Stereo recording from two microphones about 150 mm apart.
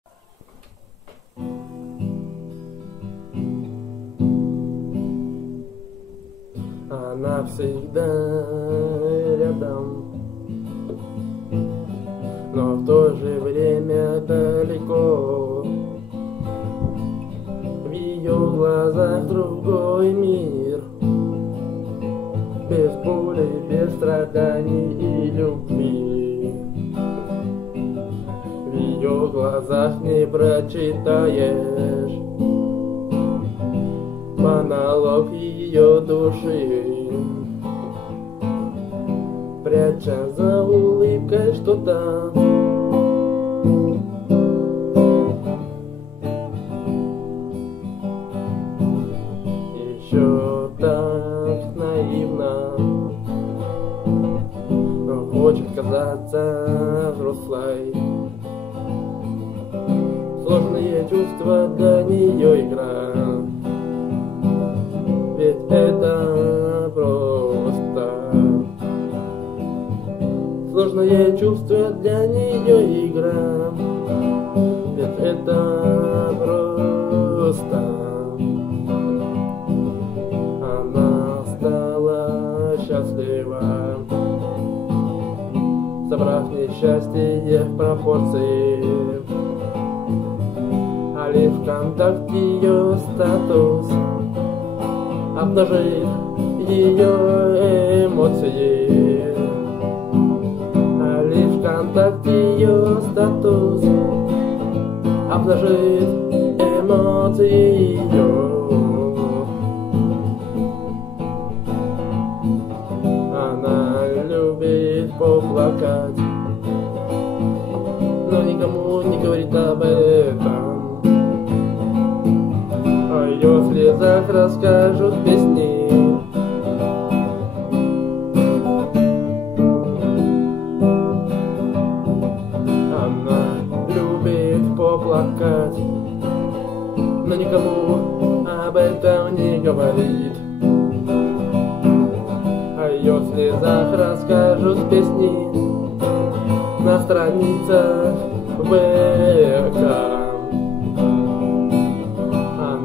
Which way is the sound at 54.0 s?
40° right (ahead or behind).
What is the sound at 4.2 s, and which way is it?
Music, 25° right (ahead or behind).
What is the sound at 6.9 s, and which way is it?
Music, 15° right (ahead or behind).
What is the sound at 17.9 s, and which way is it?
Music, 15° right (ahead or behind).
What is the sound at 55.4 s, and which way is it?
Music, 15° right (ahead or behind).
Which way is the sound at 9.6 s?
20° right (ahead or behind).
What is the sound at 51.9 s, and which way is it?
Music, 15° right (ahead or behind).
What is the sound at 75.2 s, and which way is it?
Music, 15° right (ahead or behind).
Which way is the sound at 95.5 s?
15° right (ahead or behind).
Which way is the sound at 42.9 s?
40° right (ahead or behind).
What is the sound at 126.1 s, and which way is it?
Music, 40° right (ahead or behind).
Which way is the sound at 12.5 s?
15° right (ahead or behind).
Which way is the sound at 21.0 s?
35° right (ahead or behind).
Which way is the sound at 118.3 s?
15° right (ahead or behind).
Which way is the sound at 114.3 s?
15° right (ahead or behind).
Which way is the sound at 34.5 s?
15° right (ahead or behind).